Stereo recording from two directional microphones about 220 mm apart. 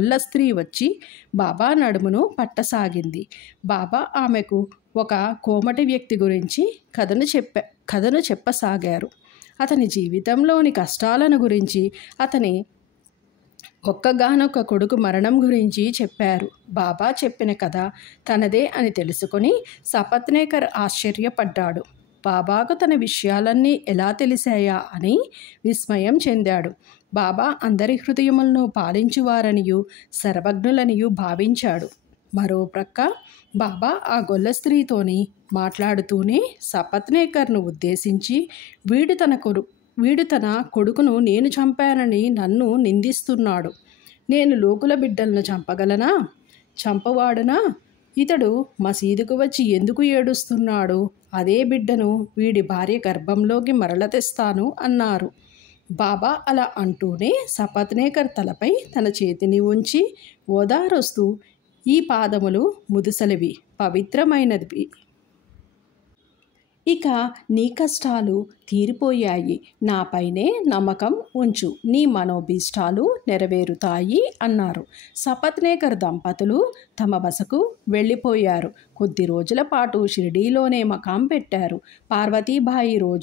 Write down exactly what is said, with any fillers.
నల్ల స్త్రీ వచ్చి బాబా నడుమును పట్టసాగింది. బాబా ఆమెకు ఒక కోమటి వ్యక్తి గురించి కథను చెప్ప కథను చెప్పసాగారు. అతని జీవితంలోని కష్టాలను గురించి, అతని ఒక్కగానొక్క కొడుకు మరణం గురించి చెప్పారు. బాబా చెప్పిన కథ తనదే అని తెలుసుకొని సపత్నేకర్ ఆశ్చర్యపడ్డాడు. బాబాకు తన విషయాలన్నీ ఎలా తెలిసాయా అని విస్మయం చెందాడు. బాబా అందరి హృదయములను పాలించువారనియు సర్వజ్ఞులనియు భావించాడు. మరో ప్రక్క బాబా ఆ గొల్ల స్త్రీతోని మాట్లాడుతూనే సపత్నేకర్ను ఉద్దేశించి, వీడు తన కొడు వీడు తన కొడుకును నేను చంపానని నన్ను నిందిస్తున్నాడు. నేను లోకుల బిడ్డలను చంపగలనా? చంపవాడునా? ఇతడు మసీదుకు వచ్చి ఎందుకు ఏడుస్తున్నాడు? అదే బిడ్డను వీడి భార్య గర్భంలోకి మరల తెస్తాను అన్నారు. బాబా అలా అంటూనే సపత్నేకర్ తలపై తన చేతిని ఉంచి ఓదారుస్తూ, ఈ పాదములు ముదుసలివి, పవిత్రమైనవి. ఇక నీ కష్టాలు తీరిపోయాయి. నాపైనే నమ్మకం ఉంచు, నీ మనోభీష్టాలు నెరవేరుతాయి అన్నారు. సపత్నేకర్ దంపతులు తమ బసకు వెళ్ళిపోయారు. కొద్ది రోజుల పాటు షిరిడీలోనే మకాం పెట్టారు. పార్వతీబాయి రోజు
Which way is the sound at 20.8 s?
45° left (ahead or behind).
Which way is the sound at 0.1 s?
45° left (ahead or behind).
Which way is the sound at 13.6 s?
45° left (ahead or behind).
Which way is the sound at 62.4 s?
40° left (ahead or behind).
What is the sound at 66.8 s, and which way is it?
A woman's voice, 25° left (ahead or behind).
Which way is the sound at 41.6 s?
40° left (ahead or behind).